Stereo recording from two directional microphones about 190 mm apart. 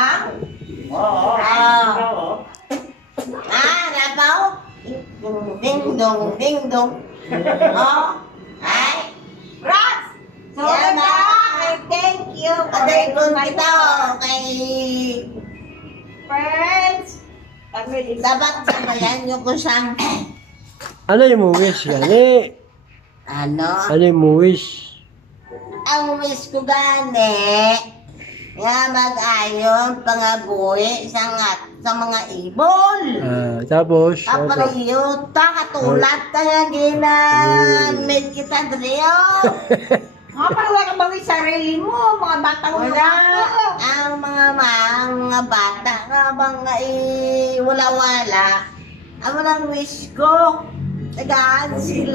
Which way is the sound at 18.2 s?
20° right (ahead or behind).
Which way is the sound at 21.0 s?
25° right (ahead or behind).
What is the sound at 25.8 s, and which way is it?
Child singing, 20° right (ahead or behind).